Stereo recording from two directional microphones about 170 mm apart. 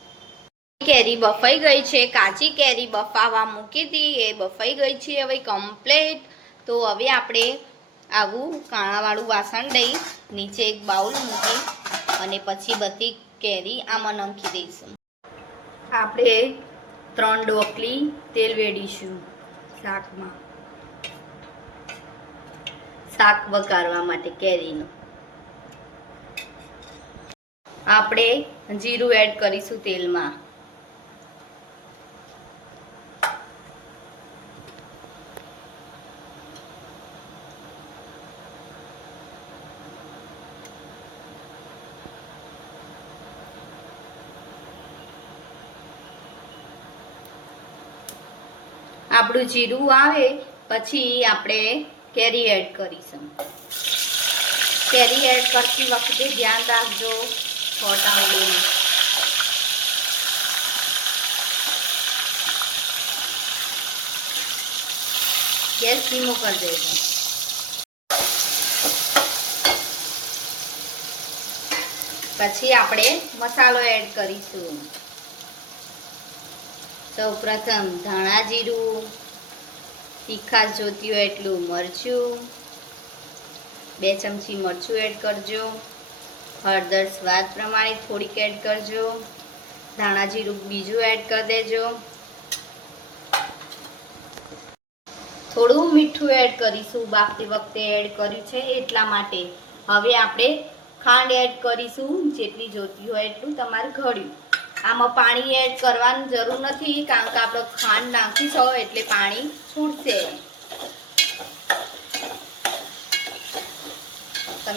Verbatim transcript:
કેરી બફાઈ ગઈ છે, કાચી કેરી બફાવા મૂકી હતી એ બફાઈ ગઈ છે હવે કમ્પ્લીટ. તો હવે આપણે આવું કાણાવાળું વાસણ લઈ નીચે એક બાઉલ મૂકી અને પછી બધી કેરી આમાં નાખી દઈશું. આપણે ત્રણ ડોકલી તેલ વેડીશું શાકમાં, શાક વઘારવા માટે કેરીનું. આપણે જીરું એડ કરીશું તેલમાં. આપણું જીરું આવે પછી આપણે કેરી એડ કરીશું. કેરી એડ કરતી વખતે ધ્યાન રાખજો ફોટા ઉડેલું. ગેસ ધીમો કરી દેજો. પછી આપણે મસાલો એડ કરીશું. સૌ પ્રથમ ધાણા જીરું, તીખાશ જોતી હોય એટલું મરચું, બે ચમચી મરચું એડ કરજો. હળદર સ્વાદ પ્રમાણે થોડીક એડ કરજો. ધાણા જીરું બીજું એડ કરી દેજો. થોડું મીઠું એડ કરીશું, બાફતી વખતે એડ કર્યું છે એટલા માટે. હવે આપણે ખાંડ એડ કરીશું, જેટલી જોતી હોય એટલું તમારે ઘડ્યું. આમાં પાણી એડ કરવાની જરૂર નથી કારણ કે આપણે ખાંડ નાખીશું એટલે પાણી છૂટશે.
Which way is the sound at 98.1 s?
40° left (ahead or behind).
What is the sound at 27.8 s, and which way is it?
A woman's voice, 65° left (ahead or behind).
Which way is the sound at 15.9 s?
90° left.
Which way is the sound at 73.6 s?
70° left (ahead or behind).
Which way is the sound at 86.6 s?
65° left (ahead or behind).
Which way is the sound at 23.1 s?
90° left.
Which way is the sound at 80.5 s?
65° left (ahead or behind).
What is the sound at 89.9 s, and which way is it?
A woman's voice, 65° left (ahead or behind).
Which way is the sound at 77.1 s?
60° left (ahead or behind).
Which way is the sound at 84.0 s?
65° left (ahead or behind).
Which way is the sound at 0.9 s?
5° left (ahead or behind).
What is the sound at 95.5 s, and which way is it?
A woman's voice, 25° left (ahead or behind).